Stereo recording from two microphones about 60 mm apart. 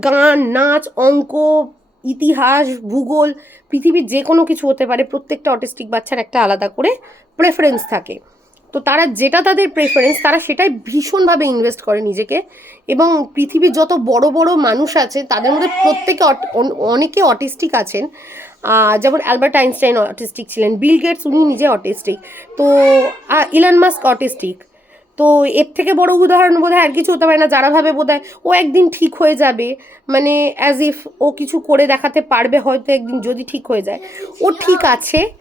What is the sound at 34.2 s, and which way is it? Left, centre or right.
Speech, right.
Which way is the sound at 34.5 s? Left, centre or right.
Right.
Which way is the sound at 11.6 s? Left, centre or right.
Right.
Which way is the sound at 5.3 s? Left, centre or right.
Right.